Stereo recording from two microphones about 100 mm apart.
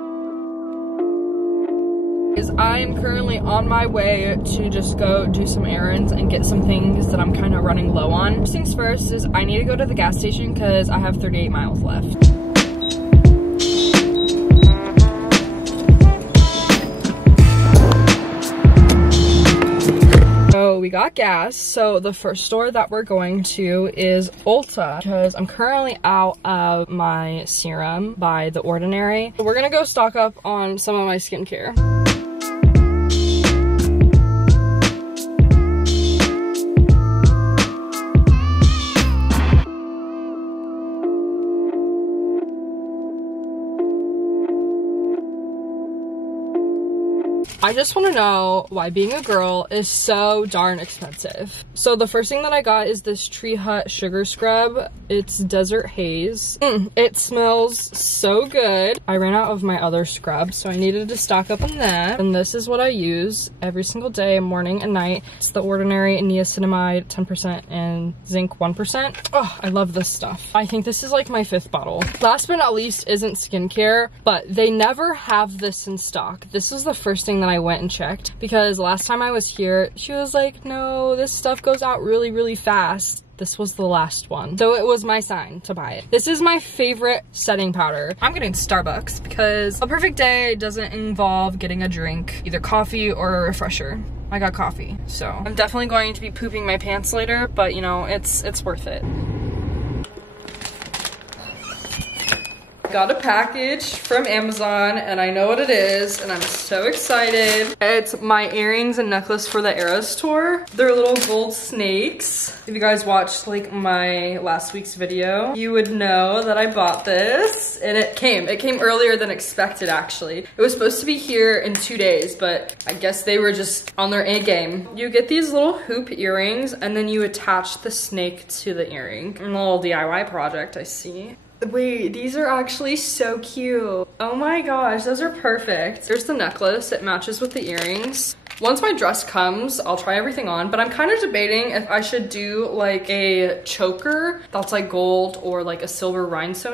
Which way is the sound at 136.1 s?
5° left (ahead or behind).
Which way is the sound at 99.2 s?
20° right (ahead or behind).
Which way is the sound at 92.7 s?
20° right (ahead or behind).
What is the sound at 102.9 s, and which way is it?
A woman's voice, 15° left (ahead or behind).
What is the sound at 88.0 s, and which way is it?
Speech, 15° right (ahead or behind).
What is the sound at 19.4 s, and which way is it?
Music, centre (ahead or behind).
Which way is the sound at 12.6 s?
Centre (ahead or behind).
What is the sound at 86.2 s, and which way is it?
Speech, 70° left (ahead or behind).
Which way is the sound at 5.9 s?
20° right (ahead or behind).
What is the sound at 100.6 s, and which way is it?
Typewriter, 15° right (ahead or behind).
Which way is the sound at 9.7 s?
15° right (ahead or behind).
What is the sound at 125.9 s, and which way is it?
Speech, 5° left (ahead or behind).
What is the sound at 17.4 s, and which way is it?
Music, centre (ahead or behind).